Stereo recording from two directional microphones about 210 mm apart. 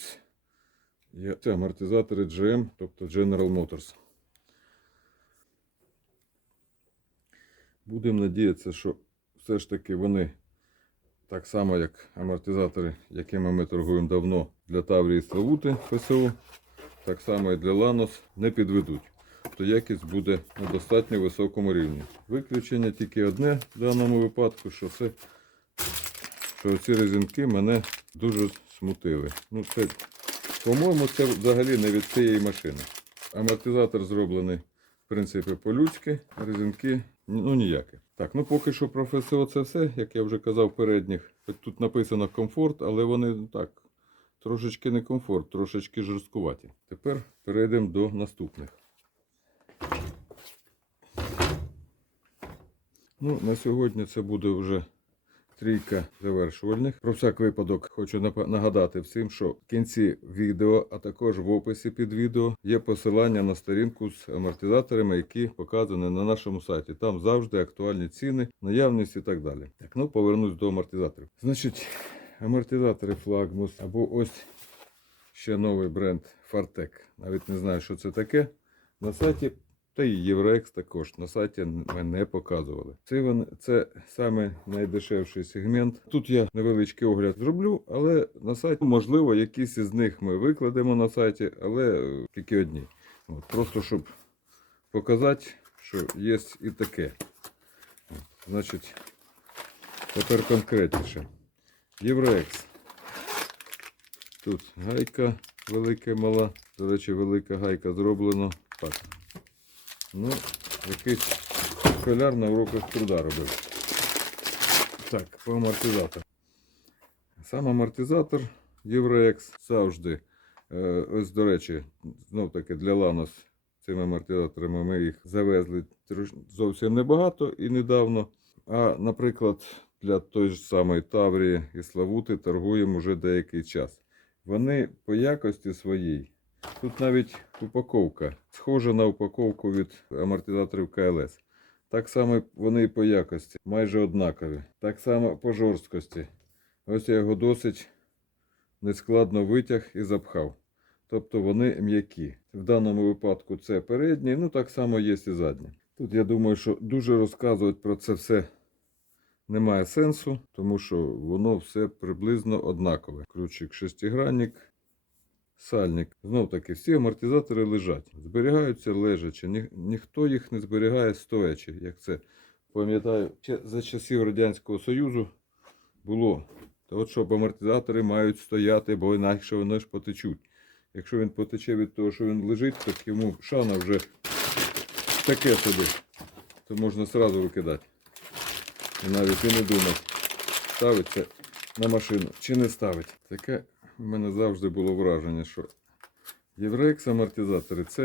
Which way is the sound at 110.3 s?
25° left (ahead or behind).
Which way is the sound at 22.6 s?
45° right (ahead or behind).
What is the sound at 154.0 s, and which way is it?
Speech, 50° left (ahead or behind).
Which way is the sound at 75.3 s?
50° left (ahead or behind).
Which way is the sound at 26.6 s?
45° right (ahead or behind).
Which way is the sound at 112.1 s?
45° left (ahead or behind).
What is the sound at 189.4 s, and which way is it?
Crumpling, 25° left (ahead or behind).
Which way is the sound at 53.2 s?
40° left (ahead or behind).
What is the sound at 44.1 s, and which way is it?
Speech, 35° right (ahead or behind).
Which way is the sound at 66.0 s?
30° left (ahead or behind).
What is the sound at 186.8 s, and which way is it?
Speech, 50° left (ahead or behind).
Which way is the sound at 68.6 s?
35° left (ahead or behind).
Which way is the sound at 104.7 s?
40° left (ahead or behind).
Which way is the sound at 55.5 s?
50° left (ahead or behind).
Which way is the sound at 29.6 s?
5° right (ahead or behind).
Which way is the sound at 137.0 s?
50° left (ahead or behind).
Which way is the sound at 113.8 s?
15° left (ahead or behind).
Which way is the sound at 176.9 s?
40° left (ahead or behind).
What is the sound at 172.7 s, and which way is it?
Speech, 25° left (ahead or behind).